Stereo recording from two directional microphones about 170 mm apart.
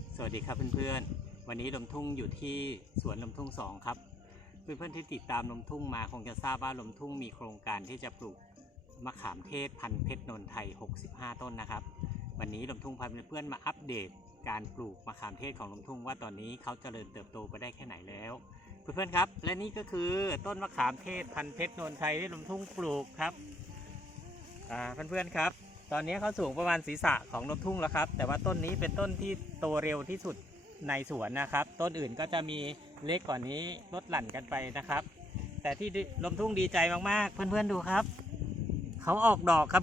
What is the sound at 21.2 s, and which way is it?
Speech, 10° right (ahead or behind).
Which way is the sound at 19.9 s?
15° left (ahead or behind).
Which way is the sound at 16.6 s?
25° left (ahead or behind).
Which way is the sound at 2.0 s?
20° left (ahead or behind).